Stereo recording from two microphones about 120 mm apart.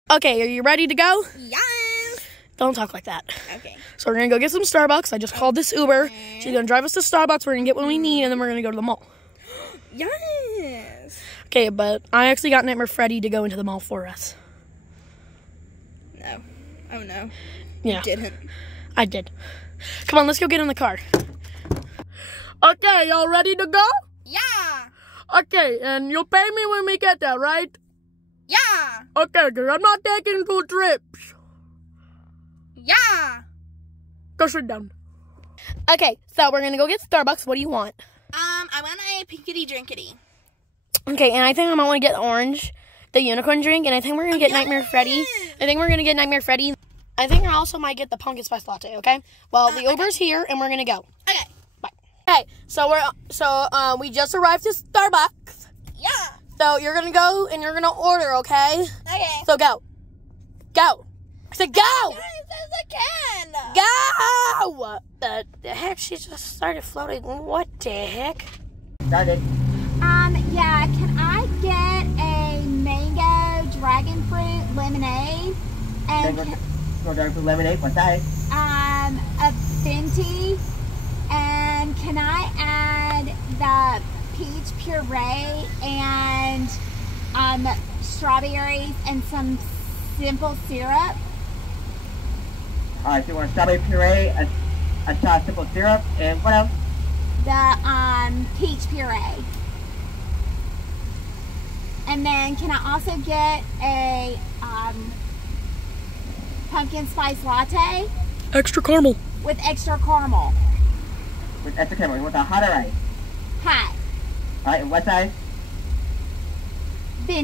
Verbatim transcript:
Okay, are you ready to go? Yes. Don't talk like that. Okay. So we're going to go get some Starbucks. I just called this Uber. Okay. She's going to drive us to Starbucks. We're going to get what we need, and then we're going to go to the mall. Yes. Okay, but I actually got Nightmare Freddy to go into the mall for us. No. Oh, no. Yeah. You didn't. I did. Come on, let's go get in the car. Okay, y'all ready to go? Yeah. Okay, and you'll pay me when we get there, right? Yeah. Okay, because I'm not taking two trips. Yeah. Go sit down. Okay, so we're going to go get Starbucks. What do you want? Um, I want a pinkity drinkity. Okay, and I think I might want to get orange, the unicorn drink, and I think we're going to get okay. Nightmare Freddy. I think we're going to get Nightmare Freddy. I think I also might get the pumpkin spice latte, okay? Well, uh, the okay. Uber's here, and we're going to go. Okay. Bye. Okay, so we're so uh, we just arrived to Starbucks. Yeah. So you're going to go, and you're going to order, okay? Okay. So go. Go. I said go! Yes, I can! Go! The, the heck? She just started floating. What the heck? Started. Um, yeah, can I get a mango dragon fruit lemonade? And mango, can, dragon fruit lemonade, what size? Um, a venti. And can I add the peach puree and um, strawberries and some simple syrup? Alright, so you want a strawberry puree, a, a shot of simple syrup, and what else? The um, peach puree. And then can I also get a um, pumpkin spice latte? Extra caramel. With extra caramel. With extra caramel. You want that hot or ice? Hot. Alright, and what size?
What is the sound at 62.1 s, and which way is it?
A woman's voice, 85° left.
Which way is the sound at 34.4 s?
25° right (ahead or behind).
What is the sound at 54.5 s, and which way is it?
Speech, 30° right (ahead or behind).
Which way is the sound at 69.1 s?
50° left (ahead or behind).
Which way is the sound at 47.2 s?
85° left.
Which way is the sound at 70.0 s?
5° right (ahead or behind).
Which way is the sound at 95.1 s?
40° left (ahead or behind).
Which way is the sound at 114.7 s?
45° left (ahead or behind).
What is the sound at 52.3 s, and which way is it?
Speech, 5° left (ahead or behind).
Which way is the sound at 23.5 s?
35° right (ahead or behind).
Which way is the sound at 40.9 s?
15° left (ahead or behind).